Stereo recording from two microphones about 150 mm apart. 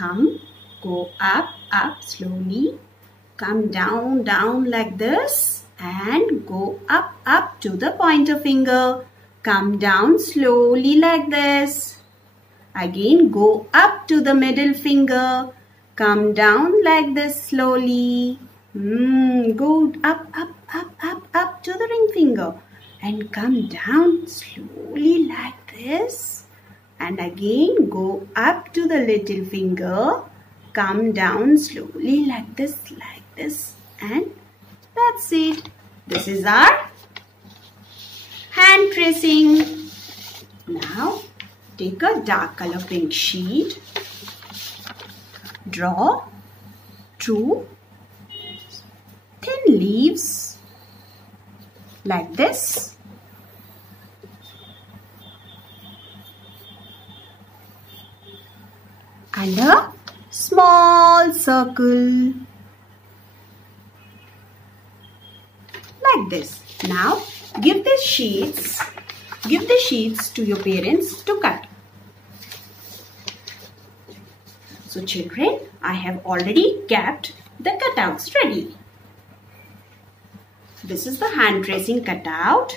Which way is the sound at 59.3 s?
15° right (ahead or behind).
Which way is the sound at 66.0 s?
15° right (ahead or behind).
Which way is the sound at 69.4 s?
5° left (ahead or behind).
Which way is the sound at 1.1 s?
Centre (ahead or behind).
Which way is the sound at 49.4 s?
15° right (ahead or behind).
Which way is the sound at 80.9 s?
Centre (ahead or behind).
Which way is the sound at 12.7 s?
Centre (ahead or behind).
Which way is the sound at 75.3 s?
5° left (ahead or behind).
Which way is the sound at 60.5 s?
20° right (ahead or behind).